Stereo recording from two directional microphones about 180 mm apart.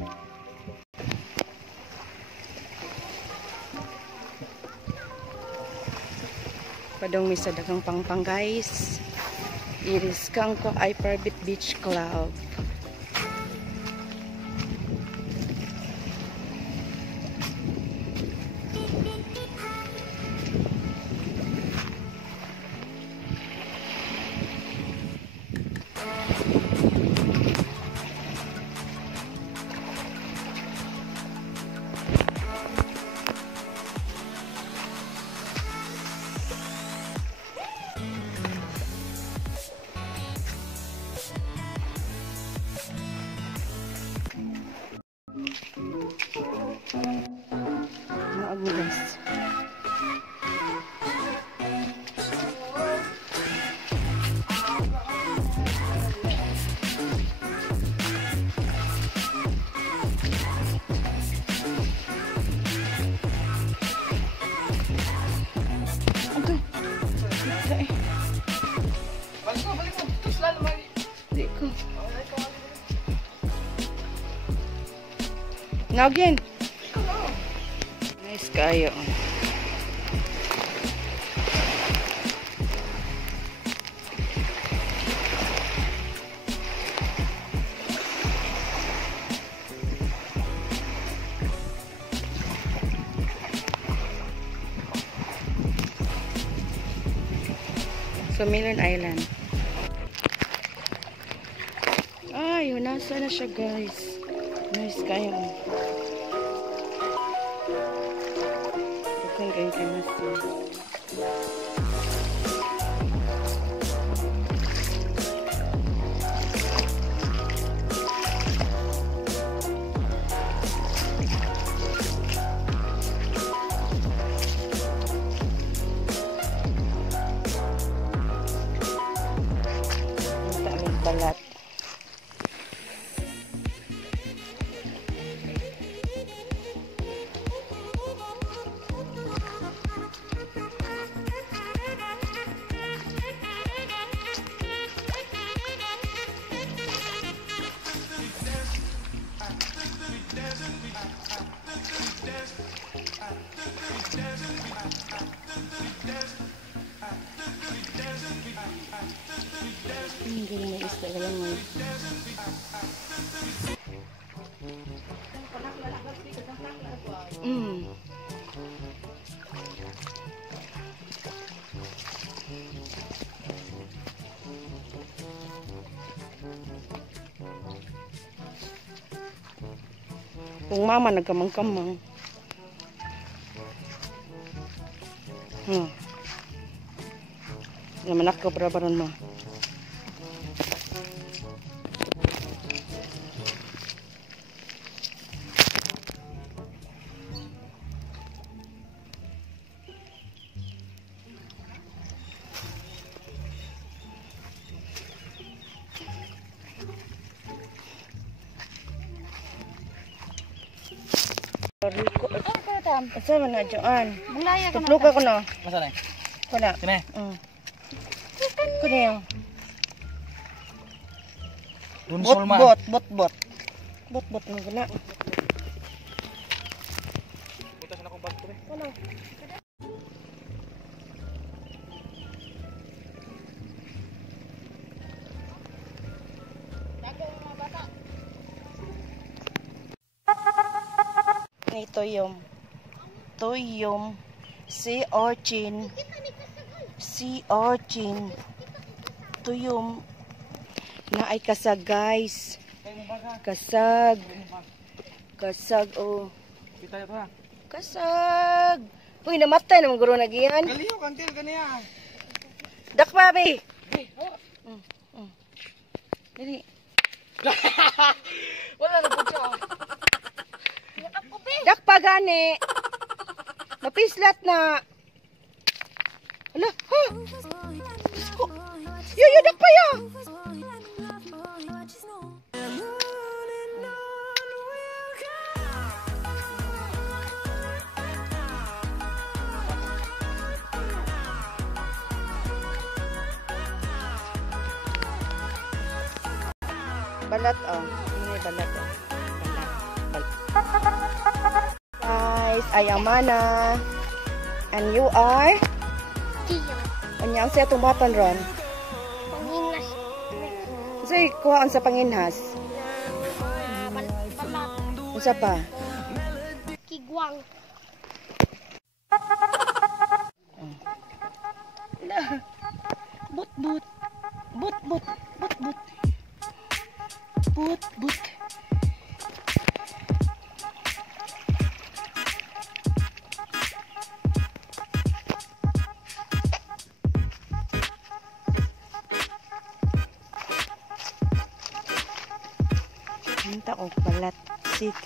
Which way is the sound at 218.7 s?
10° right (ahead or behind).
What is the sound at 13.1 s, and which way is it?
Music, 10° right (ahead or behind).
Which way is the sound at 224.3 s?
5° right (ahead or behind).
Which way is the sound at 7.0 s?
Centre (ahead or behind).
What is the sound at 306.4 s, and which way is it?
Music, centre (ahead or behind).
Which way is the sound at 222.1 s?
20° right (ahead or behind).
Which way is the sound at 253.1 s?
10° right (ahead or behind).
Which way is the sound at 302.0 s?
15° right (ahead or behind).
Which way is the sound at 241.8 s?
Centre (ahead or behind).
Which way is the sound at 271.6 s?
5° right (ahead or behind).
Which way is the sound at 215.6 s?
30° right (ahead or behind).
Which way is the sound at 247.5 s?
5° right (ahead or behind).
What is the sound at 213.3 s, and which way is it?
Speech, 10° right (ahead or behind).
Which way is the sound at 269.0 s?
Centre (ahead or behind).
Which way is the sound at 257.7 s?
Centre (ahead or behind).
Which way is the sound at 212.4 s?
30° left (ahead or behind).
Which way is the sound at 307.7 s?
Centre (ahead or behind).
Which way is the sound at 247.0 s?
5° right (ahead or behind).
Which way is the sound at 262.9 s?
Centre (ahead or behind).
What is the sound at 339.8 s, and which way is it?
Music, centre (ahead or behind).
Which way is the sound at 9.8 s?
5° right (ahead or behind).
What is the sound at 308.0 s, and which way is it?
A woman's voice, 15° right (ahead or behind).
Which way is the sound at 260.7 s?
45° left (ahead or behind).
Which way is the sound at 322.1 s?
5° right (ahead or behind).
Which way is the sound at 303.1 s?
15° right (ahead or behind).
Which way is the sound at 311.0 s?
15° right (ahead or behind).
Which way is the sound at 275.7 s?
10° right (ahead or behind).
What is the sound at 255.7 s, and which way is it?
Speech, 10° right (ahead or behind).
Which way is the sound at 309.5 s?
Centre (ahead or behind).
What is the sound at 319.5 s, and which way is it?
Cat, centre (ahead or behind).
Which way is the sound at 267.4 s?
35° left (ahead or behind).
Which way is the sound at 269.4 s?
Centre (ahead or behind).